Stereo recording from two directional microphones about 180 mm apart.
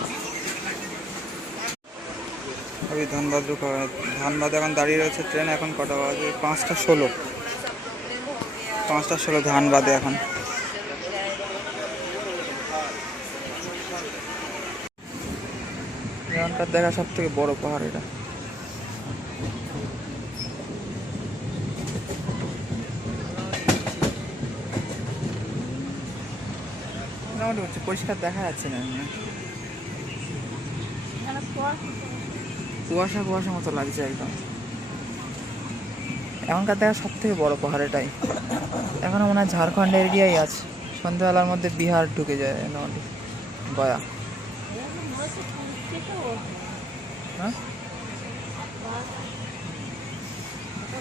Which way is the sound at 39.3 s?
20° right (ahead or behind).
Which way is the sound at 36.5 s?
Centre (ahead or behind).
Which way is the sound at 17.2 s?
5° right (ahead or behind).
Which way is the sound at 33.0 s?
5° right (ahead or behind).